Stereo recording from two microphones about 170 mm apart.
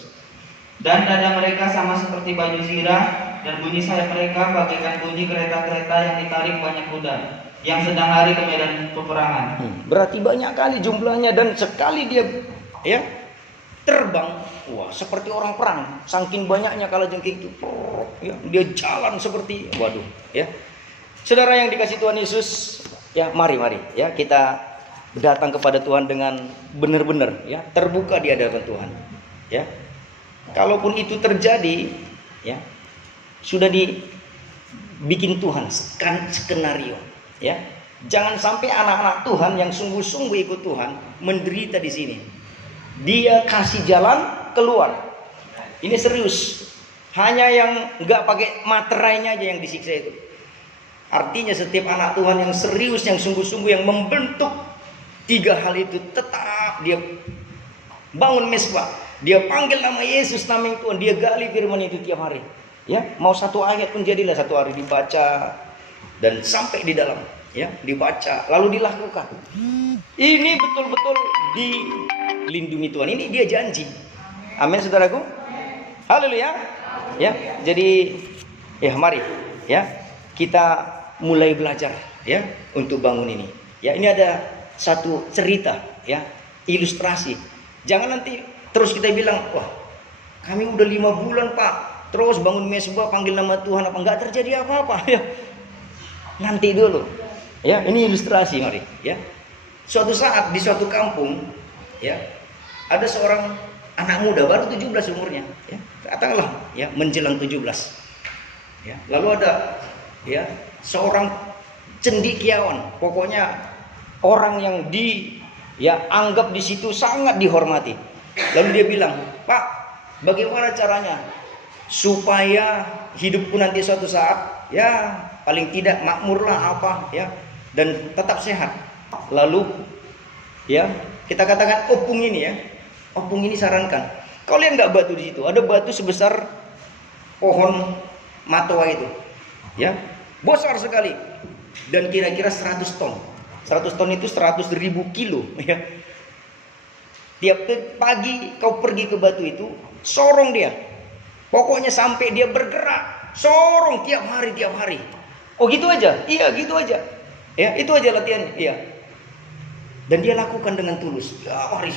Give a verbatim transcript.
Dan dada mereka sama seperti baju zirah, dan bunyi sayap mereka bagaikan bunyi kereta-kereta yang ditarik banyak kuda yang sedang lari ke medan peperangan. Hmm, berarti banyak kali jumlahnya, dan sekali dia ya terbang, wah seperti orang perang. Saking banyaknya kalajengking itu, ya, dia jalan seperti, waduh, ya. Saudara yang dikasih Tuhan Yesus, ya mari mari ya kita datang kepada Tuhan dengan benar-benar ya terbuka di hadapan Tuhan. Ya, kalaupun itu terjadi, ya sudah dibikin Tuhan skenario. Ya, jangan sampai anak-anak Tuhan yang sungguh-sungguh ikut Tuhan menderita di sini. Dia kasih jalan keluar. Ini serius. Hanya yang nggak pakai materainya aja yang disiksa itu. Artinya setiap anak Tuhan yang serius, yang sungguh-sungguh, yang membentuk tiga hal itu, tetap dia bangun mesbah, dia panggil nama Yesus, nama Tuhan, dia gali firman itu tiap hari. Ya, mau satu ayat pun jadilah satu hari dibaca. Dan sampai di dalam, ya, dibaca, lalu dilakukan. Ini betul-betul dilindungi Tuhan. Ini dia janji. Amin, saudaraku. Haleluya. Ya, jadi, ya mari, ya kita mulai belajar, ya, untuk bangun ini. Ya, ini ada satu cerita, ya, ilustrasi. Jangan nanti terus kita bilang, wah, kami udah lima bulan Pak, terus bangun mesbah, panggil nama Tuhan, apa nggak terjadi apa-apa, ya. Nanti dulu, ya ini ilustrasi mari, ya. Suatu saat di suatu kampung, ya ada seorang anak muda baru tujuh belas umurnya, ya katakanlah, ya menjelang tujuh belas, ya. Lalu ada, ya seorang cendekiawan, pokoknya orang yang di, ya anggap di situ sangat dihormati. Lalu dia bilang, Pak, bagaimana caranya supaya hidupku nanti suatu saat, ya paling tidak makmurlah apa, ya, dan tetap sehat. Lalu ya kita katakan opung ini, ya opung ini sarankan, kau lihat nggak batu di situ, ada batu sebesar pohon matoa itu, ya besar sekali, dan kira-kira seratus ton. Seratus ton itu seratus ribu kilo, ya. Tiap pagi kau pergi ke batu itu, sorong dia, pokoknya sampai dia bergerak, sorong tiap hari tiap hari. Oh gitu aja? Iya gitu aja. Ya itu aja latihannya. Iya. Dan dia lakukan dengan tulus. Ya hari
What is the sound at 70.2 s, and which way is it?
Speech, 35° left (ahead or behind).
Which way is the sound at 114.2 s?
30° left (ahead or behind).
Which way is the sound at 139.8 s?
50° left (ahead or behind).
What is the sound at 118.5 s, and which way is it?
A man's voice, 50° left (ahead or behind).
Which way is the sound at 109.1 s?
60° left (ahead or behind).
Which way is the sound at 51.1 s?
50° left (ahead or behind).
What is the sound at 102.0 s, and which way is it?
A man's voice, 60° left (ahead or behind).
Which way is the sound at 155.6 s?
35° left (ahead or behind).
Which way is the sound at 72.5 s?
40° left (ahead or behind).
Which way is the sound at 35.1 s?
35° left (ahead or behind).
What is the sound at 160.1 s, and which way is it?
A man's voice, 45° left (ahead or behind).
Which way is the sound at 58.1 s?
45° left (ahead or behind).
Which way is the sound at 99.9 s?
50° left (ahead or behind).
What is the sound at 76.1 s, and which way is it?
Speech, 40° left (ahead or behind).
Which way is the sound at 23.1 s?
35° left (ahead or behind).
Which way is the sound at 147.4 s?
45° left (ahead or behind).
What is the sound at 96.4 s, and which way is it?
A man's voice, 35° left (ahead or behind).